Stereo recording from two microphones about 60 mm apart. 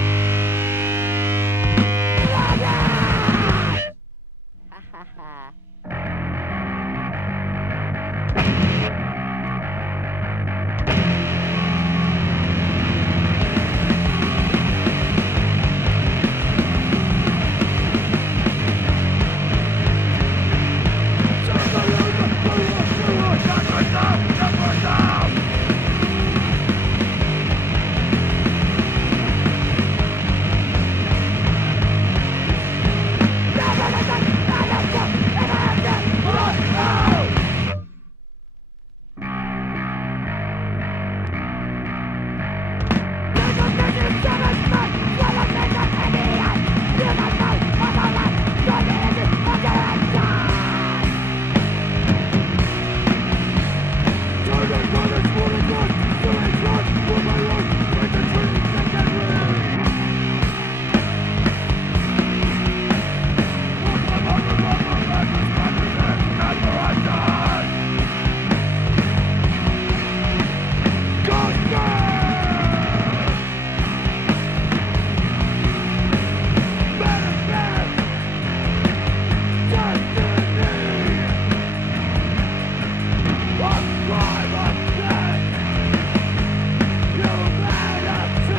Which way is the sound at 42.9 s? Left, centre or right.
Right.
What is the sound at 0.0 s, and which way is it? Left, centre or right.
Music, right.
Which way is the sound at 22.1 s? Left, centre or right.
Right.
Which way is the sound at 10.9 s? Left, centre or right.
Right.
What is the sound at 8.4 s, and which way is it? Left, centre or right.
Music, right.